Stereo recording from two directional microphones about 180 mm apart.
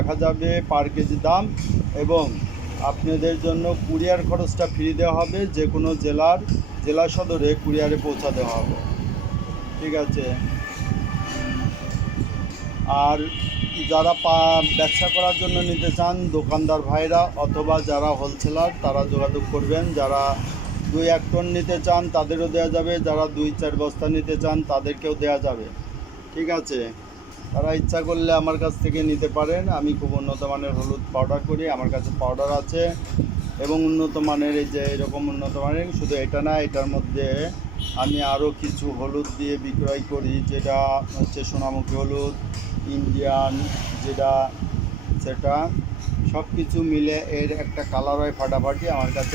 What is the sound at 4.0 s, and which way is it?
Speech, 15° right (ahead or behind).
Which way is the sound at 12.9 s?
10° right (ahead or behind).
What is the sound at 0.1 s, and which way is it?
Speech, 15° right (ahead or behind).